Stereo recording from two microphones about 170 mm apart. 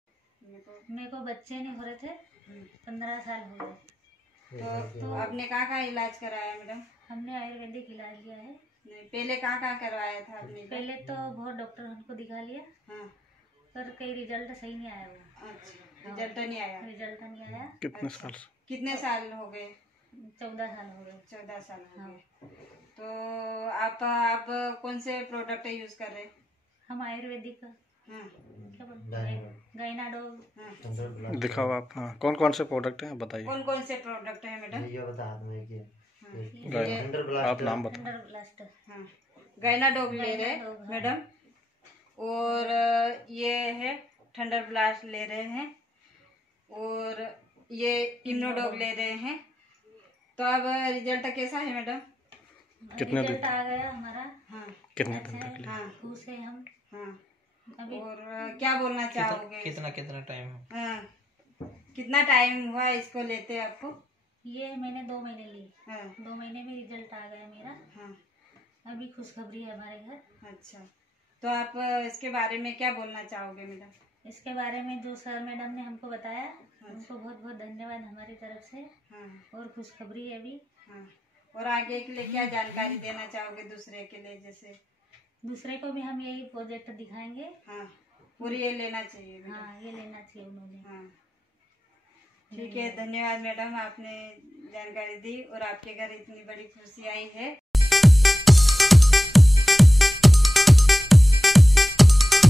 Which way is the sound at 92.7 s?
10° left (ahead or behind).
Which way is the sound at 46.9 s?
Centre (ahead or behind).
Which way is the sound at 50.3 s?
5° left (ahead or behind).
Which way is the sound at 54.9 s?
5° left (ahead or behind).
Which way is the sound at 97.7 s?
Centre (ahead or behind).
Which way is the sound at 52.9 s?
5° left (ahead or behind).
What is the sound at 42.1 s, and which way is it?
Mantra, centre (ahead or behind).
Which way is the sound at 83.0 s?
5° left (ahead or behind).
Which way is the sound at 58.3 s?
5° left (ahead or behind).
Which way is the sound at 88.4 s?
10° left (ahead or behind).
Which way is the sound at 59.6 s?
45° right (ahead or behind).